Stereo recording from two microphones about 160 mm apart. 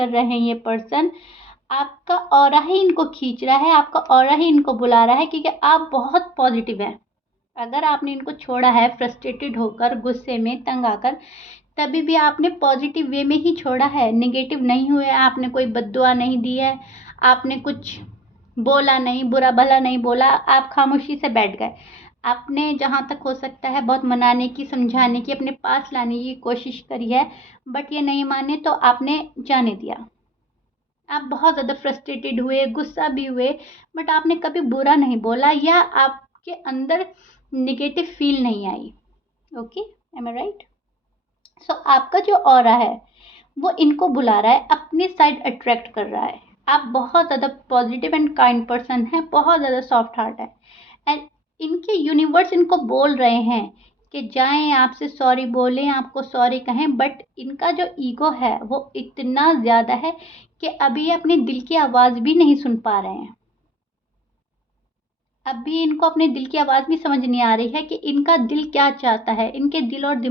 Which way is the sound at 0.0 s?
35° left (ahead or behind).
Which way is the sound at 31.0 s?
40° left (ahead or behind).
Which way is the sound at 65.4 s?
35° left (ahead or behind).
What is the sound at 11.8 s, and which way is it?
A woman's voice, 45° left (ahead or behind).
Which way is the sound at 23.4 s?
40° left (ahead or behind).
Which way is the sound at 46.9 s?
40° left (ahead or behind).